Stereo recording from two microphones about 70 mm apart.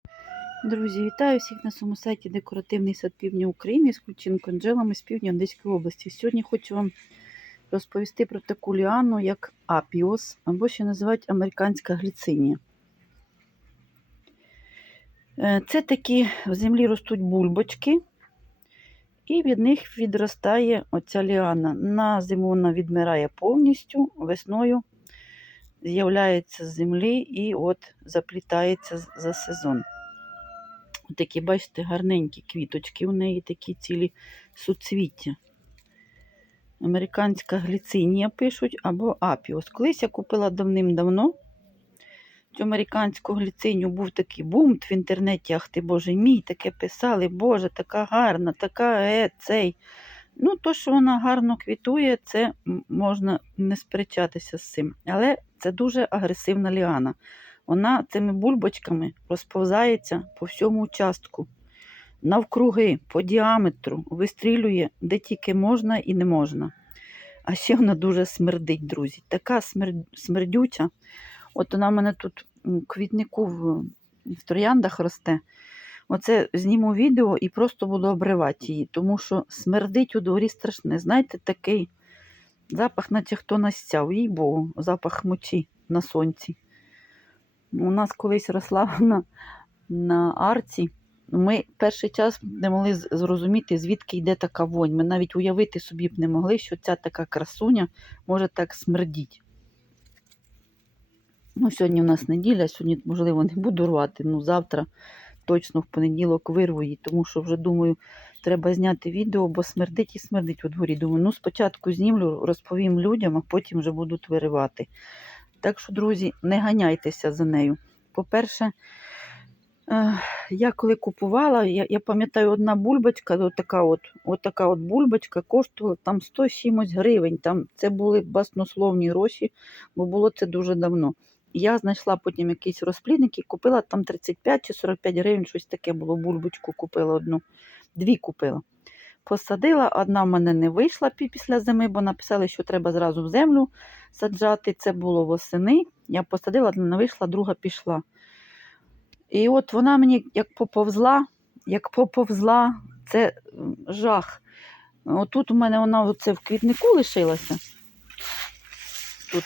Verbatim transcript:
Друзі, вітаю всіх на своєму сайті Декоративний сад Півдня України з Кульченко Анжелами з півдня Одеської області. Сьогодні хочу вам розповісти про таку ліану, як апіос, або ще називають американська гліцинія. Це такі в землі ростуть бульбочки, і від них відростає оця ліана. На зиму вона відмирає повністю, весною з'являється з землі і от заплітається за сезон. Такі, бачите, гарненькі квіточки, у неї такі цілі суцвіття. Американська гліцинія пишуть, або апіос. Колись я купила давним-давно цю американську гліцинію, був такий бунт в інтернеті, ах ти, боже мій, таке писали, боже, така гарна, така, е, цей. Ну, то, що вона гарно квітує, це можна не сперечатися з цим. Але це дуже агресивна ліана. Вона цими бульбочками розповзається по всьому участку, навкруги, по діаметру, вистрілює, де тільки можна і не можна. А ще вона дуже смердить, друзі. Така смер... смердюча. От вона в мене тут у квітнику в, в трояндах росте. Оце зніму відео і просто буду обривати її, тому що смердить у дворі страшне. Знаєте, такий запах, наче хто настяв, їй-богу, запах мочі на сонці. У нас колись росла на, на арці. Ми перший час не могли зрозуміти, звідки йде така вонь. Ми навіть уявити собі б не могли, що ця така красуня може так смердіти. Ну, сьогодні у нас неділя, сьогодні, можливо, не буду рвати, ну завтра точно в понеділок вирву її, тому що вже, думаю, треба зняти відео, бо смердить і смердить у дворі. Думаю, ну спочатку знімлю, розповім людям, а потім вже будуть виривати. Так що, друзі, не ганяйтеся за нею. По-перше, я коли купувала, я, я пам'ятаю, одна бульбочка, от така от, от така от бульбочка коштувала там сто чимось гривень. Там це були баснословні гроші, бо було це дуже давно. Я знайшла потім якийсь розплідник і купила там тридцять п'ять чи сорок п'ять гривень, щось таке було, бульбочку купила одну, дві купила. Посадила, одна в мене не вийшла після зими, бо написали, що треба зразу в землю саджати. Це було восени. Я посадила, одна не вийшла, друга пішла. І от вона мені як поповзла, як поповзла, це жах. Отут у мене вона оце в квітнику лишилася. Тут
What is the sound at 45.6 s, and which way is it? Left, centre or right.
Speech, centre.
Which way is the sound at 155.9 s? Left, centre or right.
Left.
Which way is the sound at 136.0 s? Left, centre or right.
Left.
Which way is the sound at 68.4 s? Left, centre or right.
Left.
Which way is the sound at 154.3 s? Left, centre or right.
Left.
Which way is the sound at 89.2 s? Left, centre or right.
Centre.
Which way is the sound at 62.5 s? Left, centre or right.
Centre.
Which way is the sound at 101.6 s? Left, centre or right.
Centre.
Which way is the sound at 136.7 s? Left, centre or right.
Left.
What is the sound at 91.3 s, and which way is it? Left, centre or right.
Speech, centre.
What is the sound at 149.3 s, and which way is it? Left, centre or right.
Speech, left.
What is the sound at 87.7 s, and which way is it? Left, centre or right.
Speech, left.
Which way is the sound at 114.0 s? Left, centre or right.
Centre.